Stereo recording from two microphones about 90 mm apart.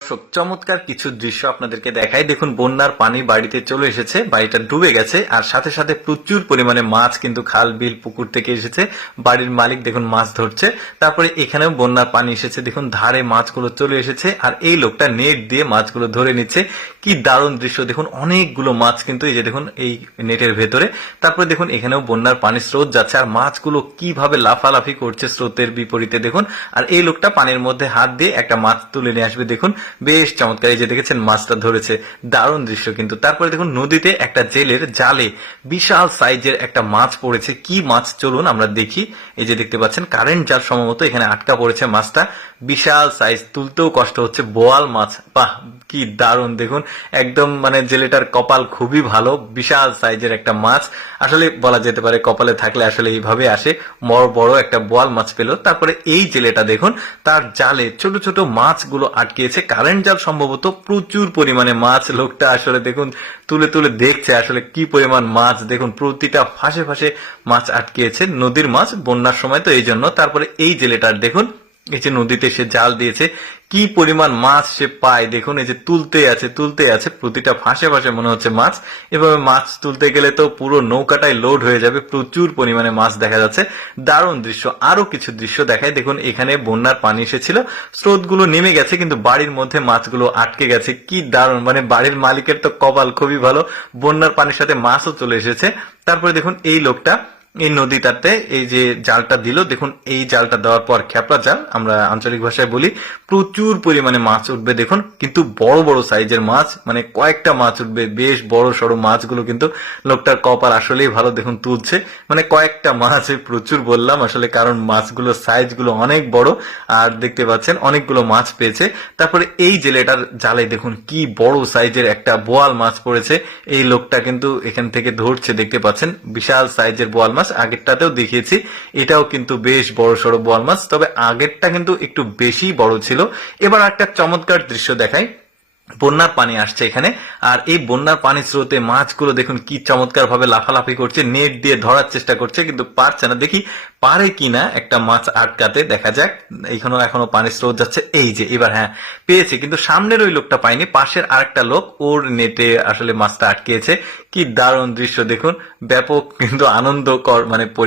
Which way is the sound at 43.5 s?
25° right (ahead or behind).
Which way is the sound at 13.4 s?
25° right (ahead or behind).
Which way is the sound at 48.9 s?
20° right (ahead or behind).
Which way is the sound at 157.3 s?
35° right (ahead or behind).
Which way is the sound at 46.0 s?
35° right (ahead or behind).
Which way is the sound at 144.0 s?
55° right (ahead or behind).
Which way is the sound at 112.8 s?
35° right (ahead or behind).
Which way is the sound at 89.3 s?
35° right (ahead or behind).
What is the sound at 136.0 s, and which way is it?
A man's voice, 20° right (ahead or behind).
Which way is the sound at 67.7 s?
40° right (ahead or behind).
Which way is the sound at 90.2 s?
30° right (ahead or behind).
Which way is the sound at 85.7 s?
35° right (ahead or behind).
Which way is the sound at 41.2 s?
35° right (ahead or behind).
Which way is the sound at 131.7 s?
20° right (ahead or behind).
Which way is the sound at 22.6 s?
25° right (ahead or behind).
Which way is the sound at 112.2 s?
40° right (ahead or behind).